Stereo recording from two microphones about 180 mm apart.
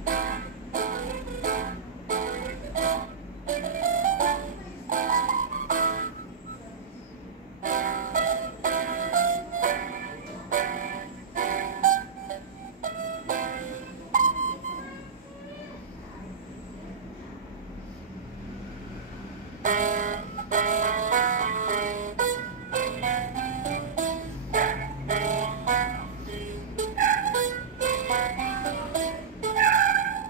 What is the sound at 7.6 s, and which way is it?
Music, 45° right (ahead or behind).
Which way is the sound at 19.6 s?
45° right (ahead or behind).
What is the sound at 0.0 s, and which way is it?
Music, 50° right (ahead or behind).